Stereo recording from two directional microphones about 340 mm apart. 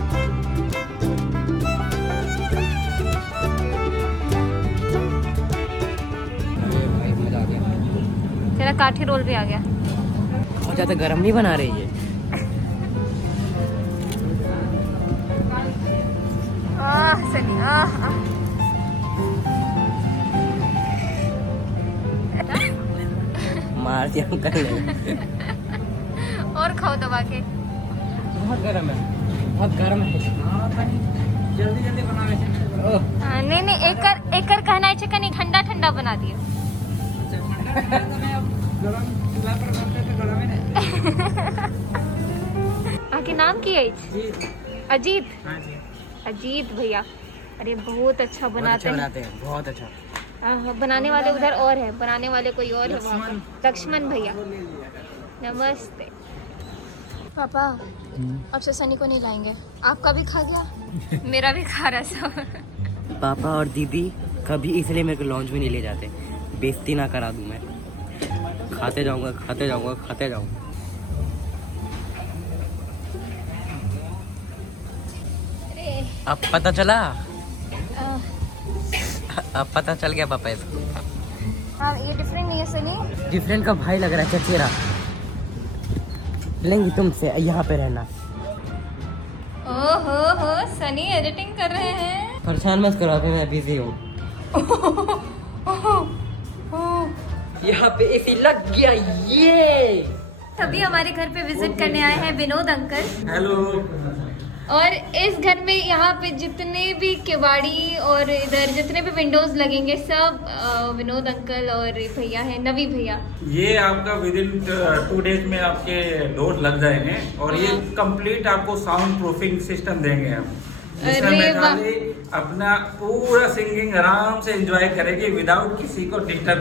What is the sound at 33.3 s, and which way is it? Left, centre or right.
A woman's voice, centre.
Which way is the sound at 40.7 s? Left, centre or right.
Centre.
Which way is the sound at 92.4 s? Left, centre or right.
Centre.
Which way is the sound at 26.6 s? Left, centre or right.
Centre.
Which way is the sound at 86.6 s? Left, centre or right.
Centre.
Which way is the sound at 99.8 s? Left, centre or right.
Centre.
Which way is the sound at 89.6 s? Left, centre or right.
Centre.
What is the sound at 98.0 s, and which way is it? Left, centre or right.
A woman's voice, centre.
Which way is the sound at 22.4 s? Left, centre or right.
Centre.